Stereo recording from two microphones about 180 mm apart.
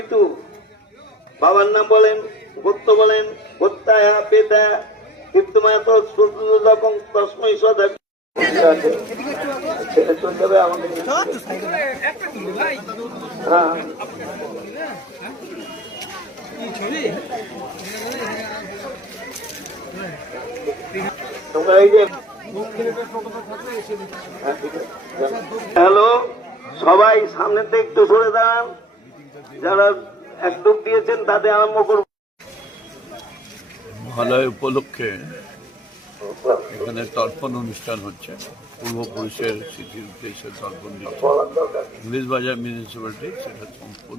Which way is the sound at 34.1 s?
5° left (ahead or behind).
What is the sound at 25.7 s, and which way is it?
A man's voice, 30° left (ahead or behind).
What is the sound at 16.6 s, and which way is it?
Speech, 60° left (ahead or behind).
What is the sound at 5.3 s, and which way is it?
A man's voice, 40° left (ahead or behind).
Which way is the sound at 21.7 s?
35° right (ahead or behind).